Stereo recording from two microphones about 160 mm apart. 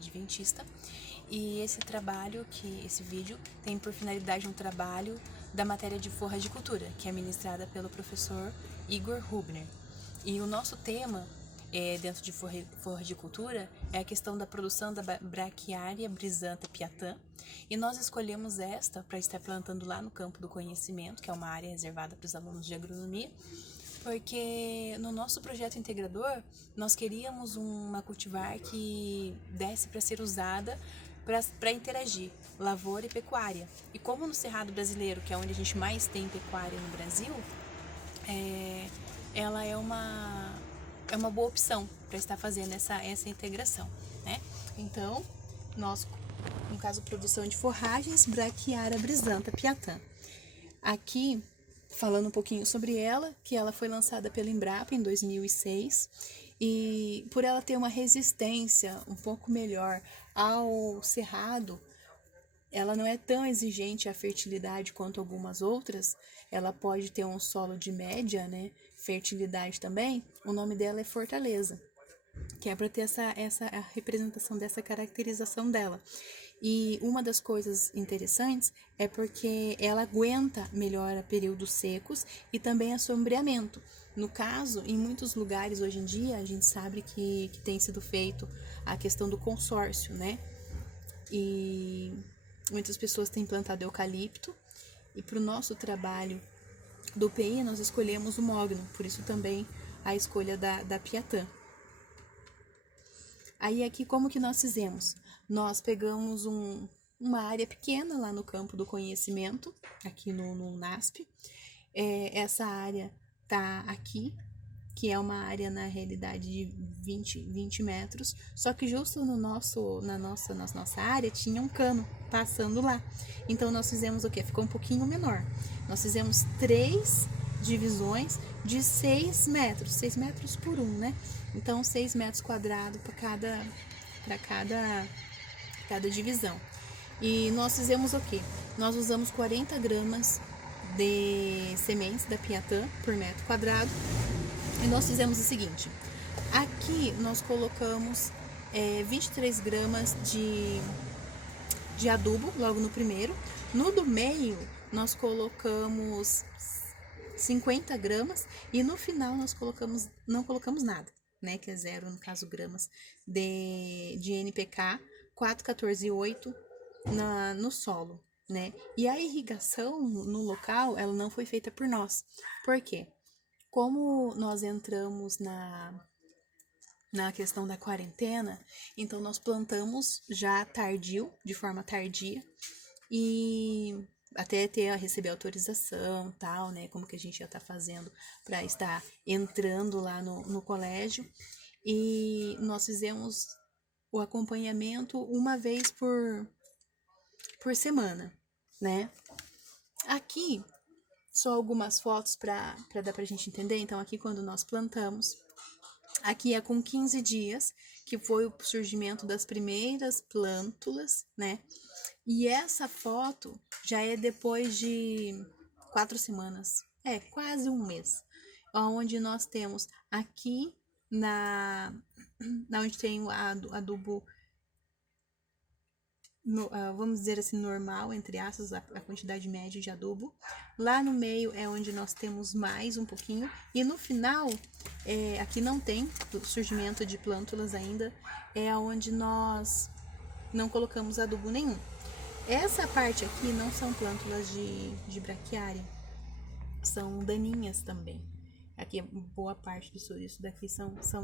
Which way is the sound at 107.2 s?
55° right (ahead or behind).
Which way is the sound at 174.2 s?
65° right (ahead or behind).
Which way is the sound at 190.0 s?
70° right (ahead or behind).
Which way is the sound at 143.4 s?
60° right (ahead or behind).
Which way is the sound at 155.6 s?
70° right (ahead or behind).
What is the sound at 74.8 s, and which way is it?
A woman's voice, 90° right.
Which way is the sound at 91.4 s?
75° right (ahead or behind).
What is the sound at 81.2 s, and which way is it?
Speech, 80° right.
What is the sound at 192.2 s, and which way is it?
Speech, 75° right (ahead or behind).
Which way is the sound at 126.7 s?
65° right (ahead or behind).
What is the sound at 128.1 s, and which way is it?
A woman's voice, 65° right (ahead or behind).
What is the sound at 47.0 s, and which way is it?
Speech, 55° right (ahead or behind).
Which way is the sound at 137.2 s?
70° right (ahead or behind).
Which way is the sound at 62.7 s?
75° right (ahead or behind).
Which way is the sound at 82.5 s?
65° right (ahead or behind).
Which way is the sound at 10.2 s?
5° left (ahead or behind).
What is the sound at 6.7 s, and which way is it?
A woman's voice, 10° left (ahead or behind).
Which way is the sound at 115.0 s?
60° right (ahead or behind).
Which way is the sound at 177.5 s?
75° right (ahead or behind).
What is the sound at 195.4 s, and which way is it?
Speech, 75° right (ahead or behind).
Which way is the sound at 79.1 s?
80° right.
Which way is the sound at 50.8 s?
80° right.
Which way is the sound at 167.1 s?
65° right (ahead or behind).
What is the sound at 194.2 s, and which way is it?
Speech, 85° right.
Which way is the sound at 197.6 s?
75° right (ahead or behind).